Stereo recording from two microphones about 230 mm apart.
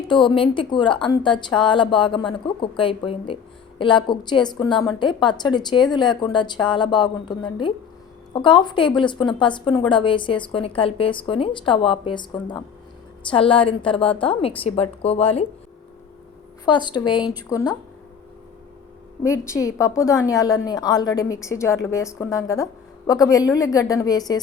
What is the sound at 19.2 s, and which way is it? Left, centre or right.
A woman's voice, centre.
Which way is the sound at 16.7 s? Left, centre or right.
Centre.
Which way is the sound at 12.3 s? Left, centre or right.
Centre.